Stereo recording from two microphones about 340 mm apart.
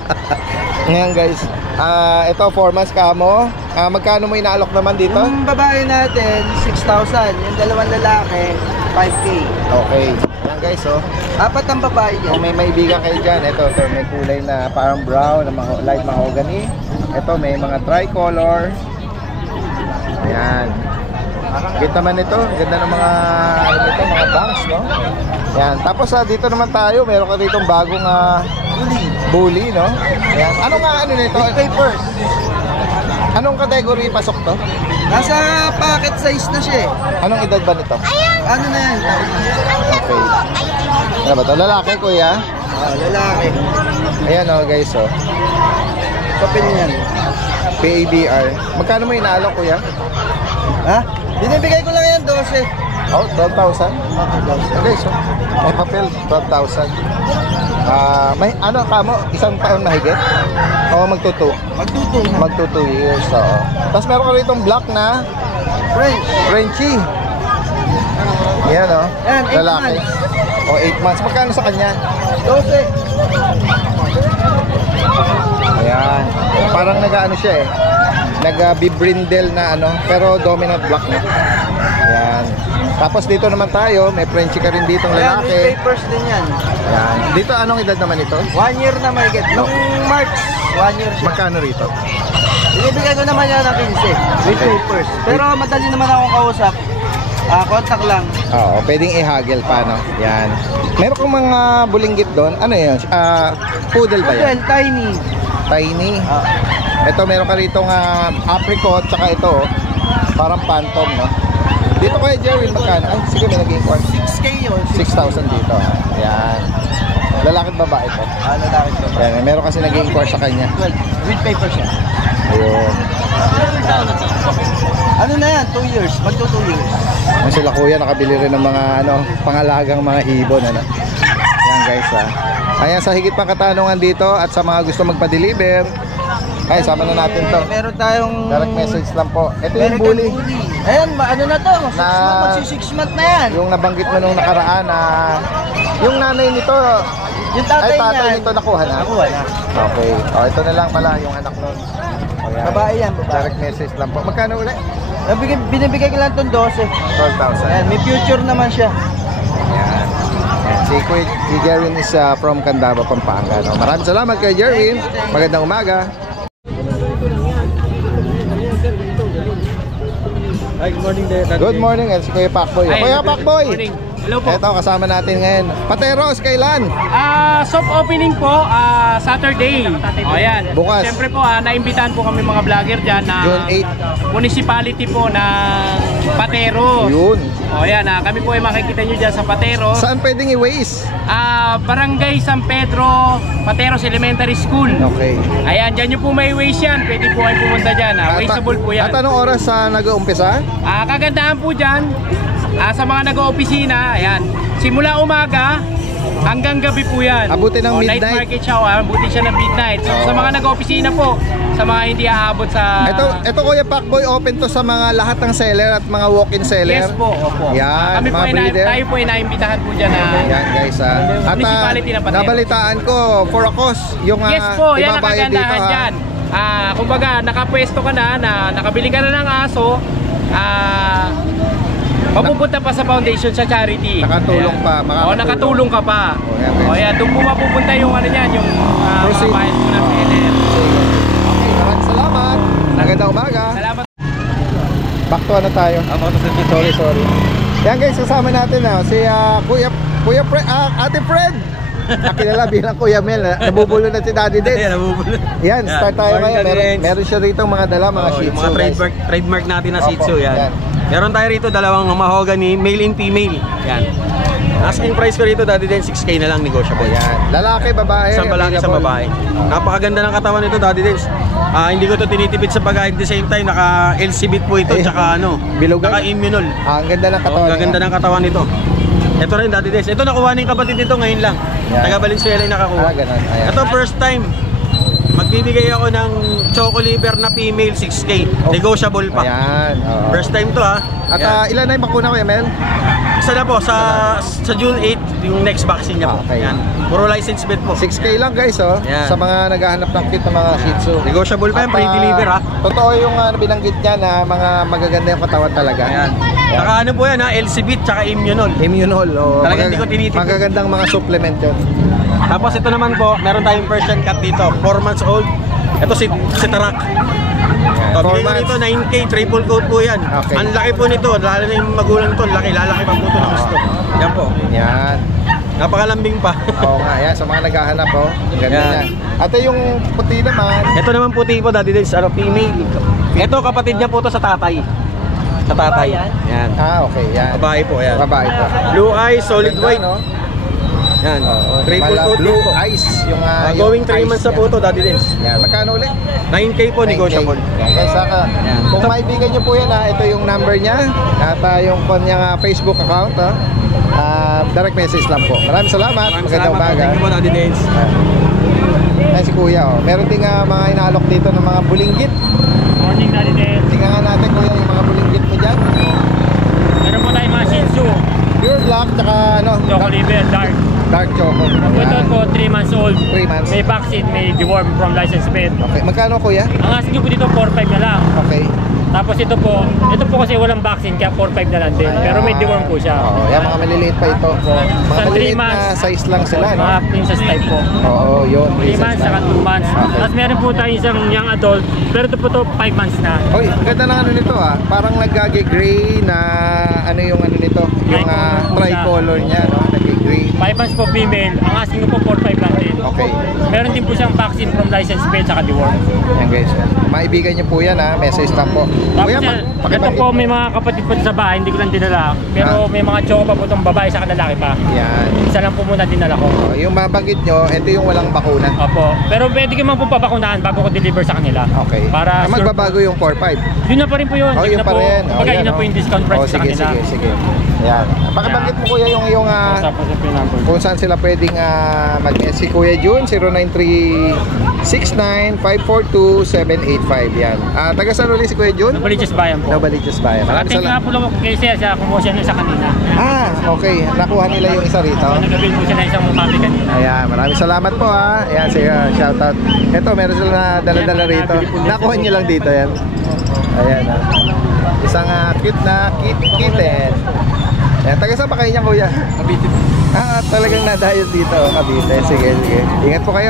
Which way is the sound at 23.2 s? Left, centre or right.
Centre.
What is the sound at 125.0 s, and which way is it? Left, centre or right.
Speech, centre.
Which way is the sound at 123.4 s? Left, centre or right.
Centre.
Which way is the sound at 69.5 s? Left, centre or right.
Centre.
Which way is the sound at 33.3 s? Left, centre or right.
Centre.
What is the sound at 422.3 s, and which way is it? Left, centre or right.
Speech, centre.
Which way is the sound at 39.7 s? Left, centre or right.
Centre.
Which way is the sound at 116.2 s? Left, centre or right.
Centre.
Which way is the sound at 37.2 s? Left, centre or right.
Centre.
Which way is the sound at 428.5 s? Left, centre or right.
Centre.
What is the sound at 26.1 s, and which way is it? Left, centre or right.
Speech, centre.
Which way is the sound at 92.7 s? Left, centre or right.
Centre.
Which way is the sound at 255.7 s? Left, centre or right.
Centre.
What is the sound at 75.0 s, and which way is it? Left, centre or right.
Speech, centre.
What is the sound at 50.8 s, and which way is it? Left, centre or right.
Speech, centre.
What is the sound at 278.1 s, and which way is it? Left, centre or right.
Speech, centre.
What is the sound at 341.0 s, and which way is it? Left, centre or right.
Vehicle, centre.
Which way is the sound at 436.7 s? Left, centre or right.
Centre.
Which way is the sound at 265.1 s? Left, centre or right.
Centre.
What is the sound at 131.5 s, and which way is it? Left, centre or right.
Crowing, centre.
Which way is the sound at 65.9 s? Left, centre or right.
Centre.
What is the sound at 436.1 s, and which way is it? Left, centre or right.
Speech, centre.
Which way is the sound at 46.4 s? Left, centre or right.
Centre.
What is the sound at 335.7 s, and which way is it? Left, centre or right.
Speech, centre.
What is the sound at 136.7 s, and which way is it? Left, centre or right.
Speech, centre.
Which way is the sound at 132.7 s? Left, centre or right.
Centre.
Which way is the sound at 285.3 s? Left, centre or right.
Centre.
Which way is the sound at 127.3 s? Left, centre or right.
Centre.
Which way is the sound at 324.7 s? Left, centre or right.
Centre.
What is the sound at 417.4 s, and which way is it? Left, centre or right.
Speech, centre.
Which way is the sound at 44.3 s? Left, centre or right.
Centre.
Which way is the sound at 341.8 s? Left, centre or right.
Centre.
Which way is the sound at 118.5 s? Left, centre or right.
Centre.